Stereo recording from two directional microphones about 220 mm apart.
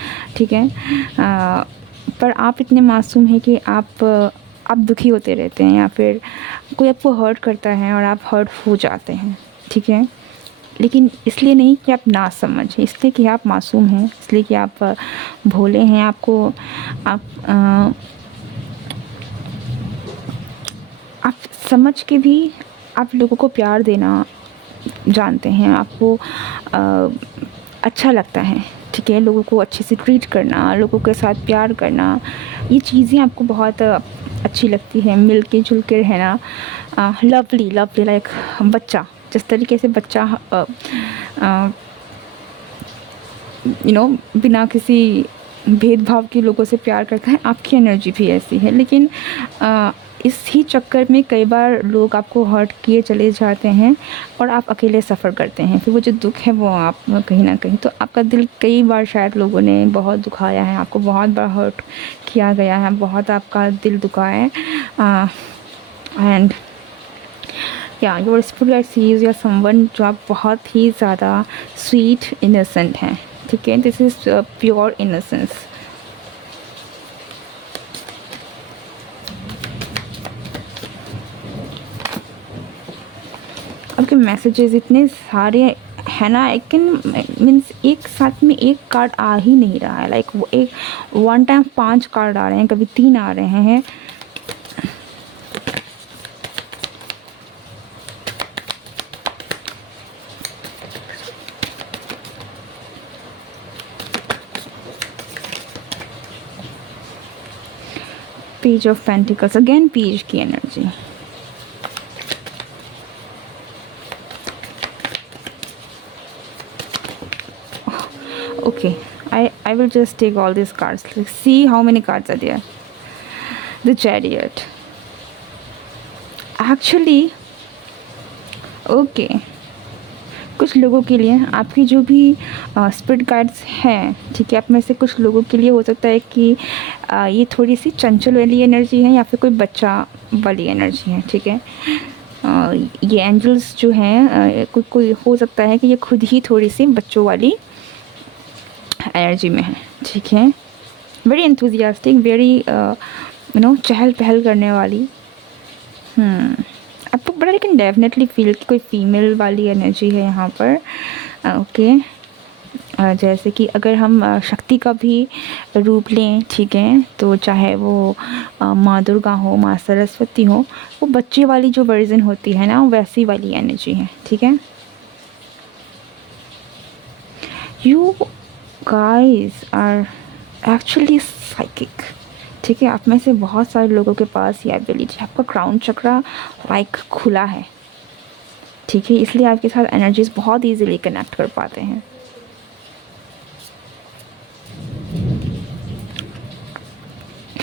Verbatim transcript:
ठीक है। आ, पर आप इतने मासूम हैं कि आप आप दुखी होते रहते हैं, या फिर कोई आपको हर्ट करता है और आप हर्ट हो जाते हैं, ठीक है। लेकिन इसलिए नहीं कि आप ना समझें, इसलिए कि आप मासूम हैं, इसलिए कि आप भोले हैं। आपको आप आ, आप समझ के भी आप लोगों को प्यार देना जानते हैं, आपको आ, अच्छा लगता है, ठीक है। लोगों को अच्छे से ट्रीट करना, लोगों के साथ प्यार करना, ये चीज़ें आपको बहुत अच्छी लगती है। मिल के जुल के रहना, लवली लवली लाइक बच्चा, जिस तरीके से बच्चा यू नो बिना किसी भेदभाव के लोगों से प्यार करता है, आपकी एनर्जी भी ऐसी है। लेकिन आ, इस ही चक्कर में कई बार लोग आपको हर्ट किए चले जाते हैं और आप अकेले सफ़र करते हैं। फिर वो जो दुख है वो आप कहीं ना कहीं, तो आपका दिल कई बार शायद लोगों ने बहुत दुखाया है, आपको बहुत बार हर्ट किया गया है, बहुत आपका दिल दुखा है। एंड या योर स्पिरिट गाइड सीज या समवन जो आप बहुत ही ज़्यादा स्वीट इनोसेंट हैं, ठीक है। This is pure innocence. आपके मैसेजेस इतने सारे है ना, आई कैन मीन्स एक साथ में एक कार्ड आ ही नहीं रहा है, लाइक like, एक वन टाइम पांच कार्ड आ रहे हैं, कभी तीन आ रहे हैं। Page of pentacles, again page की energy. Okay, I, I will just take all these cards. Let's see how many cards are there. The Chariot. Actually, okay. कुछ लोगों के लिए आपकी जो भी स्पिरिट गाइड्स हैं, ठीक है, आप में से कुछ लोगों के लिए हो सकता है कि uh, ये थोड़ी सी चंचल वाली एनर्जी है या फिर कोई बच्चा वाली एनर्जी है, ठीक है। uh, ये एंजल्स जो हैं uh, कोई कोई हो सकता है कि ये खुद ही थोड़ी सी बच्चों वाली एनर्जी में है, ठीक है। Very enthusiastic, very you know चहल पहल करने वाली। हम्म आपको बड़ा, लेकिन डेफिनेटली फील कि कोई फीमेल वाली एनर्जी है यहाँ पर। Okay uh, okay. uh, जैसे कि अगर हम uh, शक्ति का भी रूप लें, ठीक है, तो चाहे वो uh, माँ दुर्गा हो, माँ सरस्वती हो, वो बच्चे वाली जो वर्जन होती है ना, वैसी वाली एनर्जी है, ठीक है। You guys are actually psychic, ठीक है। आप में से बहुत सारे लोगों के पास ये एबिलिटी, आपका क्राउन चक्रा लाइक खुला है, ठीक है, इसलिए आपके साथ एनर्जीज बहुत इजीली कनेक्ट कर पाते हैं।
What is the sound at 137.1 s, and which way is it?
Speech, 55° right (ahead or behind).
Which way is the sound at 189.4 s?
50° right (ahead or behind).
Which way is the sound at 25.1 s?
55° right (ahead or behind).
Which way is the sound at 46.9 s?
45° right (ahead or behind).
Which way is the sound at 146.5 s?
50° right (ahead or behind).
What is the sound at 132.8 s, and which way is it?
Speech, 50° right (ahead or behind).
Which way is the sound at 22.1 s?
50° right (ahead or behind).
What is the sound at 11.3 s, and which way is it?
Speech, 50° right (ahead or behind).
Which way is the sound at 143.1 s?
50° right (ahead or behind).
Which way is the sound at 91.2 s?
50° right (ahead or behind).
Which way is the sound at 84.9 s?
45° right (ahead or behind).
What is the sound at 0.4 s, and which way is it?
Speech, 50° right (ahead or behind).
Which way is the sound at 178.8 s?
55° right (ahead or behind).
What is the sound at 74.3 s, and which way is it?
Speech, 55° right (ahead or behind).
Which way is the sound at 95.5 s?
25° right (ahead or behind).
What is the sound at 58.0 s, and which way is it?
Speech, 50° right (ahead or behind).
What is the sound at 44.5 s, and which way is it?
Speech, 50° right (ahead or behind).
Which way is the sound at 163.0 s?
55° right (ahead or behind).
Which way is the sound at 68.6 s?
40° right (ahead or behind).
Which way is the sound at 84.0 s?
50° right (ahead or behind).